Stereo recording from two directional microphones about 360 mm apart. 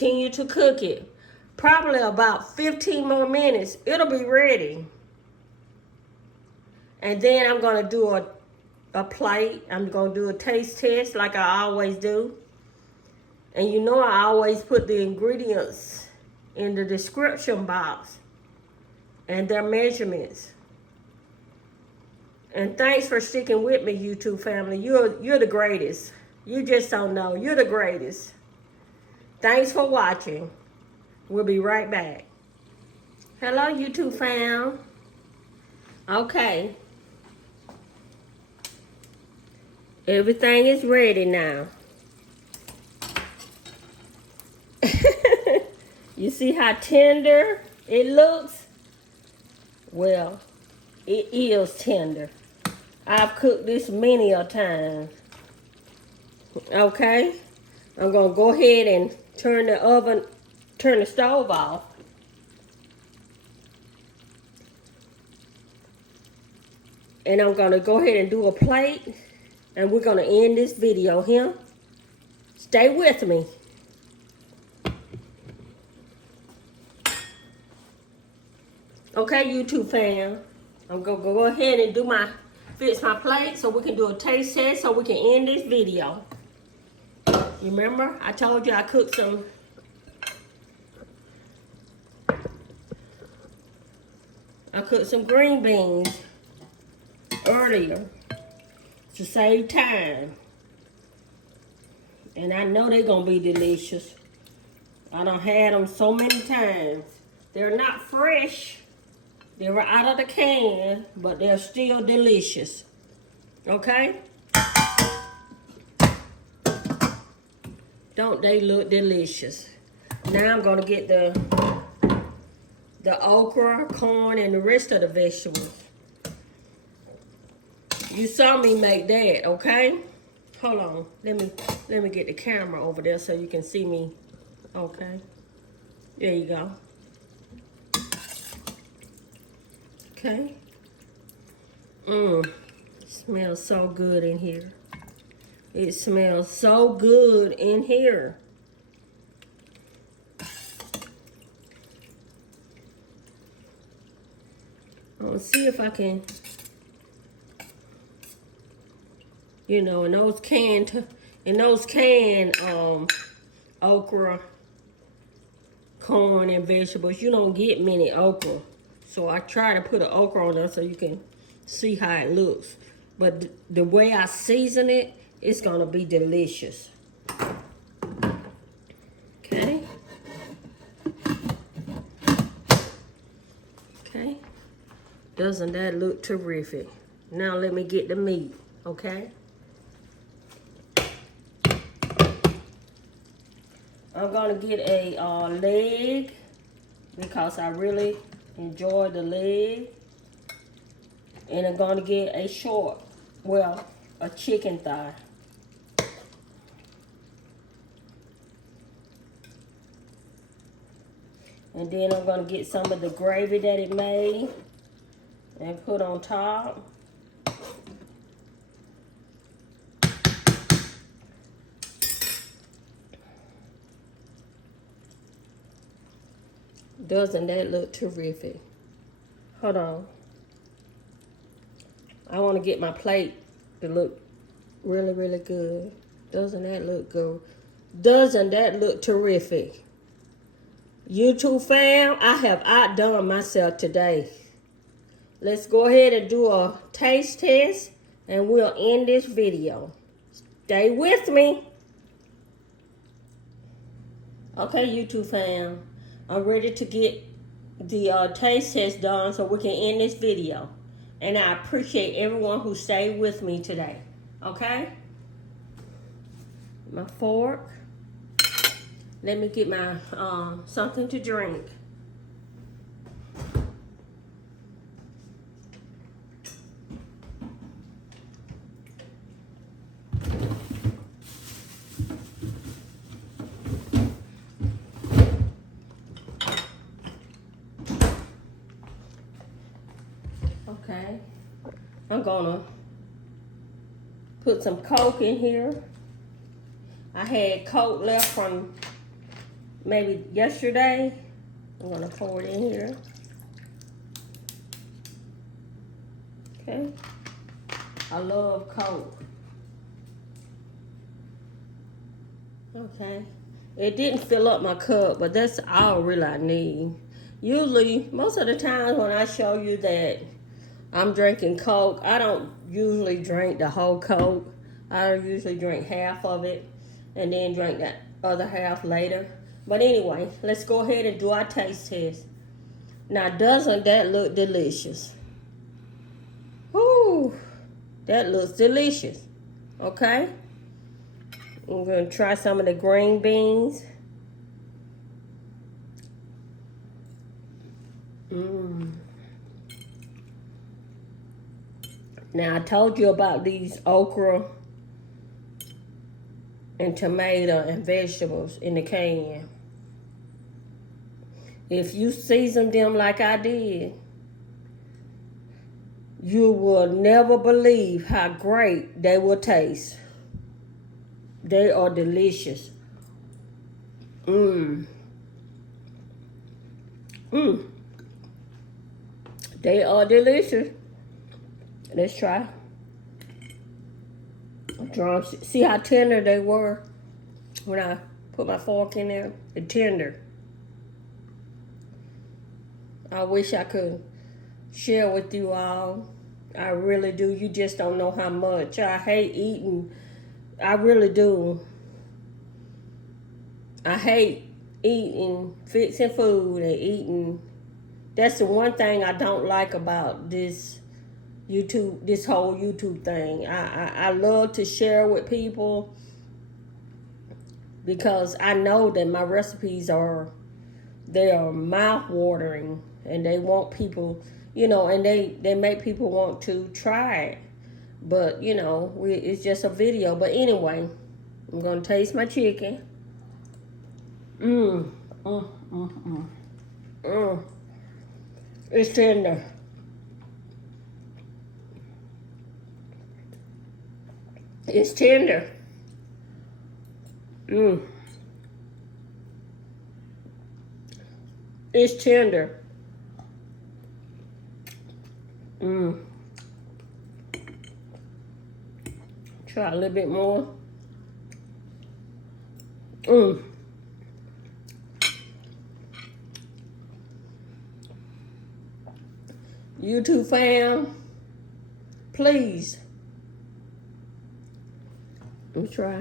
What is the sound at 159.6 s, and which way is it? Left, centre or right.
Speech, right.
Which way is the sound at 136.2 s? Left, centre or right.
Centre.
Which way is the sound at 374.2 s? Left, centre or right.
Left.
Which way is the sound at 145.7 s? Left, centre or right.
Right.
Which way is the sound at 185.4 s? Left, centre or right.
Centre.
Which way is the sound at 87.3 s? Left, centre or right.
Centre.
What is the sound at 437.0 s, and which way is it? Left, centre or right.
Speech, left.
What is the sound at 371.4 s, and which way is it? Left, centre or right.
Speech, left.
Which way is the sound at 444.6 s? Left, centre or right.
Left.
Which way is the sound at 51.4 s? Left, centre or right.
Left.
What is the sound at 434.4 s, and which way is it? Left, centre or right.
Speech, left.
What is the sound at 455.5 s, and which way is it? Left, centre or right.
Speech, left.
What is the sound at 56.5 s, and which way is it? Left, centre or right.
Speech, left.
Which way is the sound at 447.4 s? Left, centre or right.
Left.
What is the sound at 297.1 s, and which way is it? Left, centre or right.
Speech, left.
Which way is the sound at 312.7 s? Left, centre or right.
Centre.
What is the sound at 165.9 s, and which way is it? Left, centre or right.
A man's voice, centre.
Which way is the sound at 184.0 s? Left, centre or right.
Centre.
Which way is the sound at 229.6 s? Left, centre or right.
Left.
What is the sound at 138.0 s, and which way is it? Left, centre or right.
Stir, centre.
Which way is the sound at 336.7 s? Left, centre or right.
Left.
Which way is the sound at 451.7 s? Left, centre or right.
Left.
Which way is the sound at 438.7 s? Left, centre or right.
Left.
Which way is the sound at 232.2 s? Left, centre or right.
Left.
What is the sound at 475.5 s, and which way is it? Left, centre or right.
Speech, left.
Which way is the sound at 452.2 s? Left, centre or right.
Left.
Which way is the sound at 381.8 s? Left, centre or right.
Left.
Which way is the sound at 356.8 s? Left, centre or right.
Left.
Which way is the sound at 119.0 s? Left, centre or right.
Centre.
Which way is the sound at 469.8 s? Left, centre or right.
Left.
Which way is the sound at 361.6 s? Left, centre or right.
Left.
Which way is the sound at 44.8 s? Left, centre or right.
Left.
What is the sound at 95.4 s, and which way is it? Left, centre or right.
Speech, right.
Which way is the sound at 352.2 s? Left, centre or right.
Left.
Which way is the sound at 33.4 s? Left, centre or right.
Centre.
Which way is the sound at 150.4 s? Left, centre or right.
Centre.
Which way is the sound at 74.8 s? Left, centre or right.
Centre.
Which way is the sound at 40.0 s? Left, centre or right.
Left.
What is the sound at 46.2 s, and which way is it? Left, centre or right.
Speech, left.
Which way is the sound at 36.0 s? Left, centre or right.
Centre.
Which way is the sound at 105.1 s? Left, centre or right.
Right.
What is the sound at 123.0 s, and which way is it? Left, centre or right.
Speech, right.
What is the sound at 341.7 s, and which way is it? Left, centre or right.
Speech, left.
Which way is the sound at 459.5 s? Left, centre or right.
Left.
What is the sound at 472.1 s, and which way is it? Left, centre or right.
Speech, left.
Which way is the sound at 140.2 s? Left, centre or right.
Right.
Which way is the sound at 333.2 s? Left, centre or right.
Left.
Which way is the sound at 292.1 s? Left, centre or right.
Left.